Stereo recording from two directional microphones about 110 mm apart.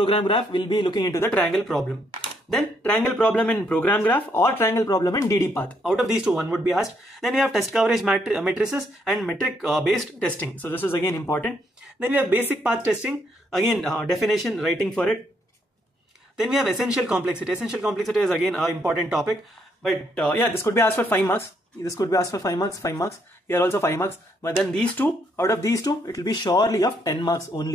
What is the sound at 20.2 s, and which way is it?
Speech, 15° left (ahead or behind).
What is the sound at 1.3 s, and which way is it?
Speech, 5° left (ahead or behind).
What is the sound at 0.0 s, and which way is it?
A man's voice, 50° left (ahead or behind).